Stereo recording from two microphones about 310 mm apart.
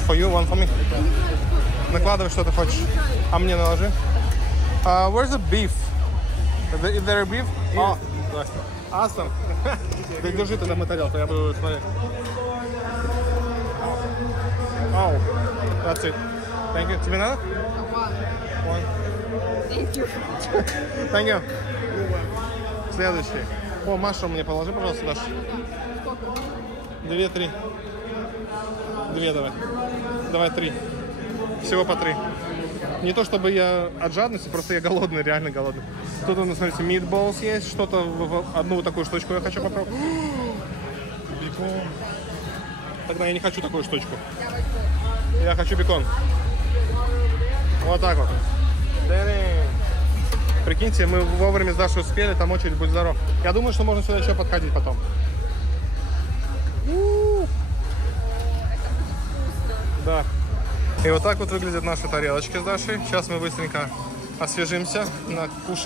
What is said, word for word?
For you, one for me. Накладывай, что ты хочешь. А мне наложи. Uh, where's the beef? Is there a beef? Oh, awesome. Ты держи тогда мой тарелку, я буду смотреть. Oh, that's it. Thank you. Тебе надо? One. Thank you. Thank you. Следующий. О, Маша, мне положи, пожалуйста, Даша. Две, три. Две давай. Давай три. Всего по три. Не то чтобы я от жадности, просто я голодный, реально голодный. Тут у нас, смотрите, meatballs есть, что-то, одну вот такую штучку я хочу попробовать. Бекон. Тогда я не хочу такую штучку. Я хочу бекон. Вот так вот. Прикиньте, мы вовремя с Дашей успели, там очередь, будь здоров. Я думаю, что можно сюда еще подходить потом. Да. И вот так вот выглядят наши тарелочки с Дашей. Сейчас мы быстренько освежимся, накушаем.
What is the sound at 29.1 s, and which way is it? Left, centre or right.
Speech, centre.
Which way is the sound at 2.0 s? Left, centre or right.
Centre.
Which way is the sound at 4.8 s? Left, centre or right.
Centre.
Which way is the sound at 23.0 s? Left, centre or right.
Centre.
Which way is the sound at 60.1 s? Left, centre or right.
Centre.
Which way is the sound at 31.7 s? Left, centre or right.
Centre.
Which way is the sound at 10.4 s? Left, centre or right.
Centre.